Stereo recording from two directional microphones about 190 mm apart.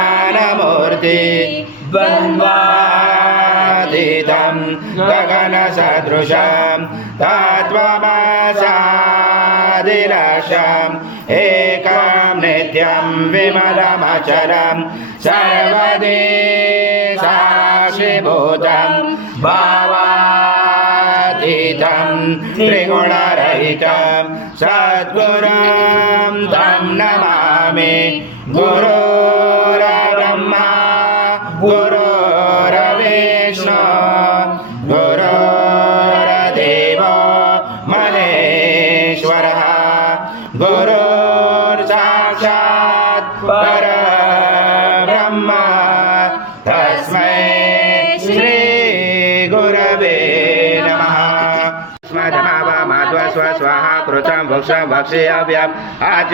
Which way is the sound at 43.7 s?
40° right (ahead or behind).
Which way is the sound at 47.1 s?
40° right (ahead or behind).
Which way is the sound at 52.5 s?
75° right (ahead or behind).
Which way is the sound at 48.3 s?
35° right (ahead or behind).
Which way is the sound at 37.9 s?
40° right (ahead or behind).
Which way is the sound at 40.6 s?
40° right (ahead or behind).